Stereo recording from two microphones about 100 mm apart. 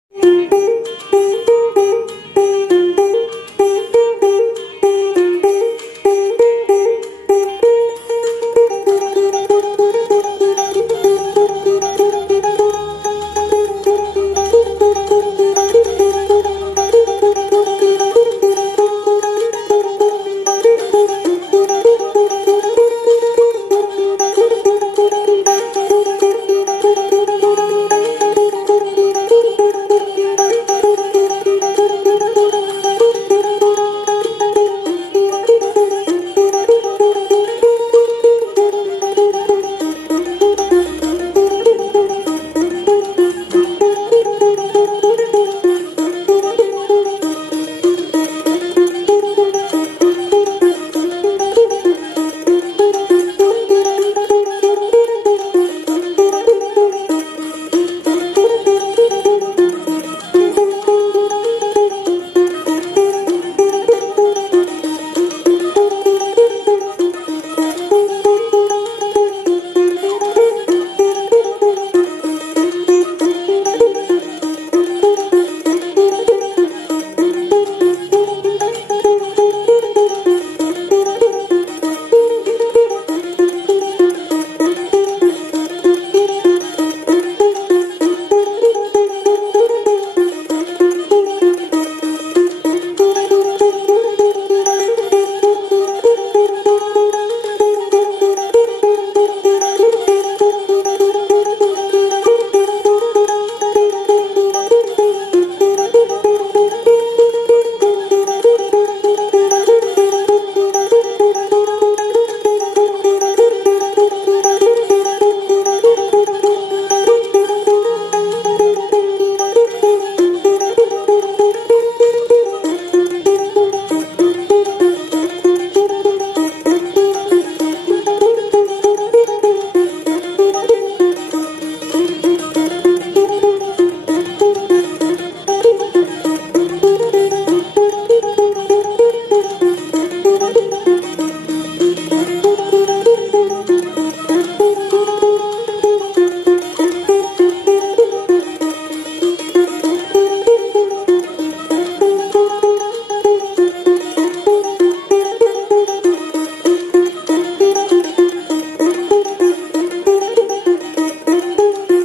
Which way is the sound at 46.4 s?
65° left (ahead or behind).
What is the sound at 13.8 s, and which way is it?
Music, 20° left (ahead or behind).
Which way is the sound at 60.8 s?
65° left (ahead or behind).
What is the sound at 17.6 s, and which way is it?
Music, 70° left (ahead or behind).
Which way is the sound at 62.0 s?
20° left (ahead or behind).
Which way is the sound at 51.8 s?
20° left (ahead or behind).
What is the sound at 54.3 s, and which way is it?
Music, 60° left (ahead or behind).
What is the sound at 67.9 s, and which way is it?
Music, 65° left (ahead or behind).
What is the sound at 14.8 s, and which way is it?
Music, 60° left (ahead or behind).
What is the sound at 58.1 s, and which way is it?
Music, 60° left (ahead or behind).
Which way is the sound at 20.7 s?
65° left (ahead or behind).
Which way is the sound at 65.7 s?
60° left (ahead or behind).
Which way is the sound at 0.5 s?
20° left (ahead or behind).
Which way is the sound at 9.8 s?
60° left (ahead or behind).